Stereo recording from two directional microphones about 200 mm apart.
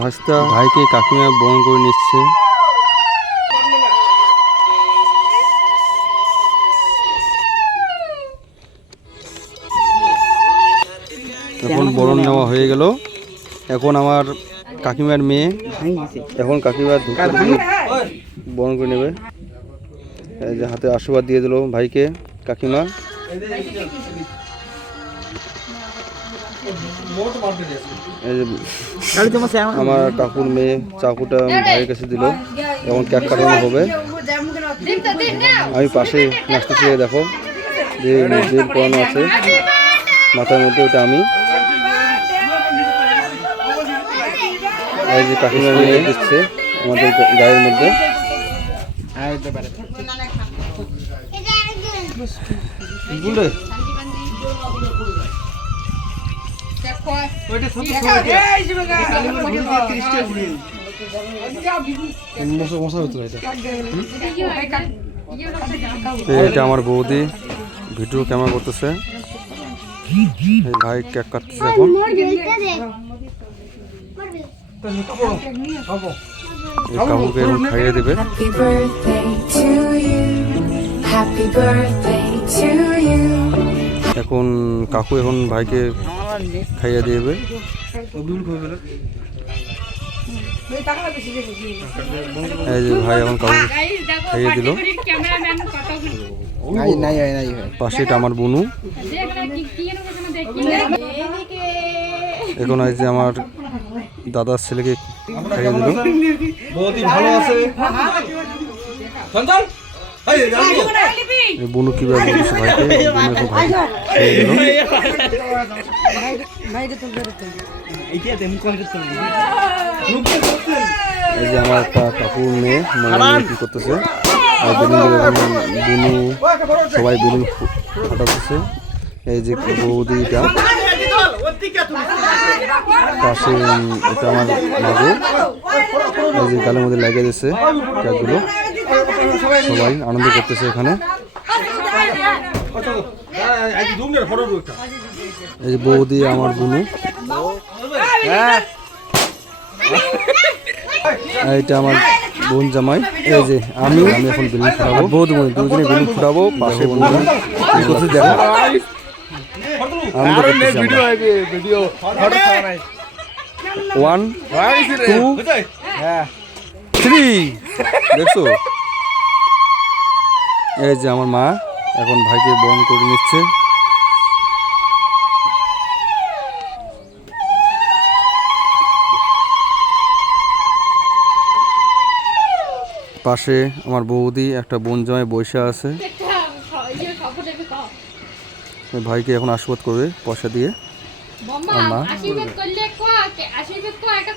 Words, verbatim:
ভাস্তা ভাইকে কাকিমা বরণ করে নিচ্ছে। এখন বরণ নেওয়া হয়ে গেল। এখন আমার কাকিমার মেয়ে এখন কাকিমার বরণ করে নেবে। এই যে হাতে আশীর্বাদ দিয়ে দিল ভাইকে কাকিমা। আমার কাকুর মেয়ে চাকুটা ভাইয়ের কাছে দিল। এখন কেক কাটানো হবে। আমি পাশে নাচতে ছিল, দেখো যে নিজের পড়ানো আছে মাথার মধ্যে, ওটা আমি। এই যে কাকিমা নিয়ে দিচ্ছে আমাদের গায়ের মধ্যে। এটা আমার বৌদি ভিডিও ক্যামেরা করতেছে। ভাই কেক কাটতেছে এখন। কাকুকে এখন খাইয়ে দেবে। এখন কাকু এখন ভাইকে খাইয়ে দেবে। এই যে ভাই এখন কাকু খাইয়ে দিল। পাশে আমার বনু। এখন এই যে আমার দাদার ছেলেকে খাইয়ে দিল। বনু কিভাবে বলছে ভাইকে, ভাই খাইয়ে দিল। এই যে আমার কাকুর মেয়ে কি করতেছে, আর বনু সবাই বেলুন ফাটাতেছে। এই যে বৌদিটা পাশে, এটা আমার মাগো। এই যে গালের মধ্যে লাগিয়ে দিচ্ছে কেকগুলো। সবাই আনন্দ করতেছে এখানে। এই যে বৌদি আমার বোনু। এইটা আমার বোন জামাই। এই যে আমি আমি এখন বেলুন ফুটাবো। বৌদি বোন দুজনে বেলুন ফুটাবো। পাশে বন্ধু কি করছে দেখো, আনন্দ করতেছে। ওয়ান টু থ্রি, দেখছো? এই যে আমার মা এখন ভাইকে বরণ করে নিচ্ছে। পাশে আমার বৌদি একটা বোন জামাই বসে আছে। ভাইকে এখন আশীর্বাদ করবে পয়সা দিয়ে।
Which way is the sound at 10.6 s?
20° left (ahead or behind).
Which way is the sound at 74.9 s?
10° right (ahead or behind).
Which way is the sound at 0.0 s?
15° left (ahead or behind).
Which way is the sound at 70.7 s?
Centre (ahead or behind).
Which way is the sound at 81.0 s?
Centre (ahead or behind).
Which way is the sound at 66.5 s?
10° right (ahead or behind).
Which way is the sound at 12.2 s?
5° right (ahead or behind).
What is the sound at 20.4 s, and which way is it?
Speech, 5° right (ahead or behind).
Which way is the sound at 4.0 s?
20° left (ahead or behind).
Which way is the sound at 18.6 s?
Centre (ahead or behind).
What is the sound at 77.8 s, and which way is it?
Speech, 5° left (ahead or behind).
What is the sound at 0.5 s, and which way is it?
Speech, 10° right (ahead or behind).